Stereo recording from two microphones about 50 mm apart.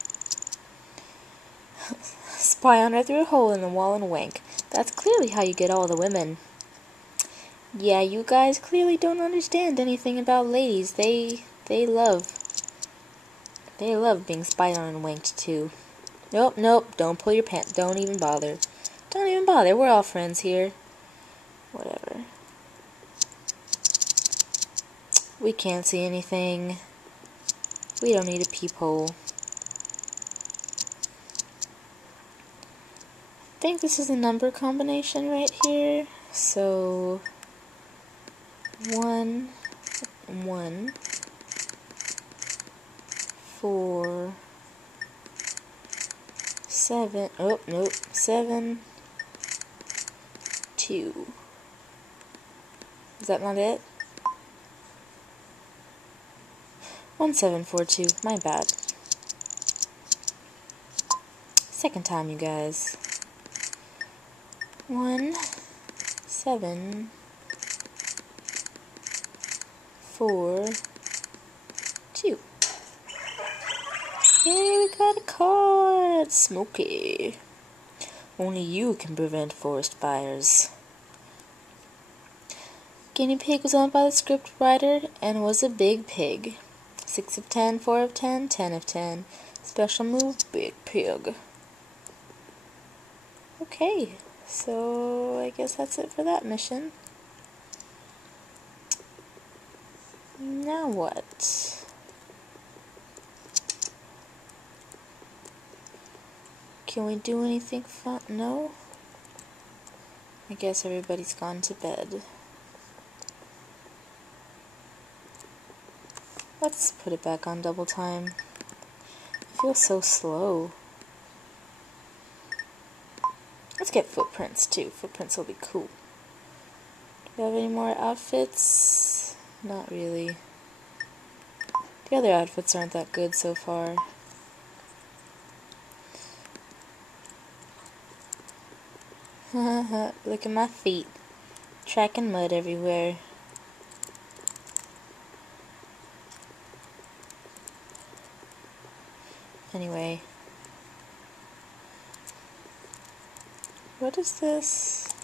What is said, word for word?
Spy under through a hole in the wall and wank. That's clearly how you get all the women. Yeah, you guys clearly don't understand anything about ladies. They, they love, they love being spied on and wanked too. Nope, nope, don't pull your pants, don't even bother. Don't even bother, we're all friends here. Whatever. We can't see anything. We don't need a peephole. I think this is a number combination right here. So, one, one, four, seven, oh, nope, seven, two. Is that not it? One, seven, four, two. My bad. Second time, you guys. One, seven, four, two. Yay, we got a card! Smokey. Only you can prevent forest fires. Guinea Pig was owned by the script writer and was a big pig. Six of ten, four of ten, ten of ten. Special move, big pig. Okay, so I guess that's it for that mission. Now what? Can we do anything fun? No? I guess everybody's gone to bed. Let's put it back on double time. I feel so slow. Let's get footprints too. Footprints will be cool. Do we have any more outfits? Not really. The other outfits aren't that good so far. Look at my feet. Tracking mud everywhere. Anyway, what is this?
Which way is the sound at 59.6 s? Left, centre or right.
Centre.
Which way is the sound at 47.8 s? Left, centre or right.
Centre.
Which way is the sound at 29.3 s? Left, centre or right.
Centre.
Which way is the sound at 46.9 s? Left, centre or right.
Centre.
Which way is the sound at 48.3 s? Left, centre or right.
Centre.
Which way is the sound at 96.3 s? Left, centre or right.
Centre.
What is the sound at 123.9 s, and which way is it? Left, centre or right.
Speech, centre.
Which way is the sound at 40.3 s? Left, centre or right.
Centre.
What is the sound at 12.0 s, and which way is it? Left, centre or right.
Speech, centre.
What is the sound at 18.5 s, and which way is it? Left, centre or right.
Speech, centre.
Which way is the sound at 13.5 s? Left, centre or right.
Right.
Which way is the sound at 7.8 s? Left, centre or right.
Right.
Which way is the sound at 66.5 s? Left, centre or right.
Centre.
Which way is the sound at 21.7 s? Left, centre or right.
Centre.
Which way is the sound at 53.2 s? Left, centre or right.
Centre.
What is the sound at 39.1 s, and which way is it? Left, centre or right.
Speech, centre.